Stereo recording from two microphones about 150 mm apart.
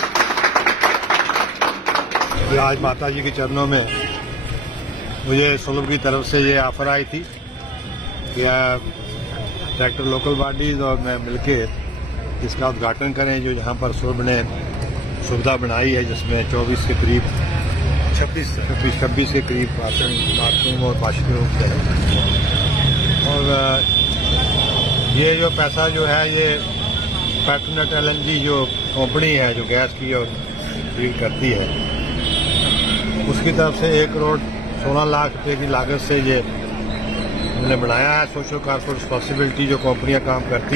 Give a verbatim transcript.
आज माता जी के चरणों में मुझे सुलभ की तरफ से ये ऑफर आई थी कि ट्रैक्टर लोकल बॉडीज और मैं मिलके इसका उद्घाटन करें, जो यहाँ पर सुलभ ने सुविधा बनाई है, जिसमें चौबीस के करीब छब्बीस छब्बीस छब्बीस के करीब बाथरूम और वॉशरूम है। और ये जो पैसा जो है ये पेट्रोनेट एल एन जी जो कंपनी है जो गैस की और डील करती है, उसकी तरफ से एक करोड़ सोलह लाख रुपए की लागत से ये हमने बनाया है। सोशल कॉर्पोरेट रिस्पॉन्सिबिलिटी जो कंपनियां काम करती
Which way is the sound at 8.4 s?
35° left (ahead or behind).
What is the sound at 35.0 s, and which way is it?
A man's voice, 30° left (ahead or behind).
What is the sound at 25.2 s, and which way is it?
A man's voice, 35° left (ahead or behind).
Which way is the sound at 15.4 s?
40° left (ahead or behind).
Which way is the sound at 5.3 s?
35° left (ahead or behind).